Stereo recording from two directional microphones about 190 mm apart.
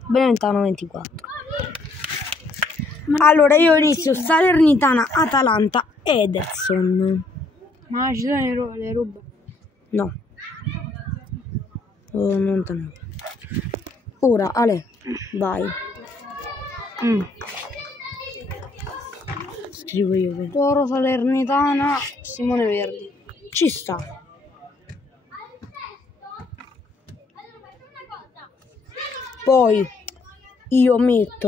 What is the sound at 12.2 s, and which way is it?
A woman's voice, 10° left (ahead or behind).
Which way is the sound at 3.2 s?
10° left (ahead or behind).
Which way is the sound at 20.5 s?
15° left (ahead or behind).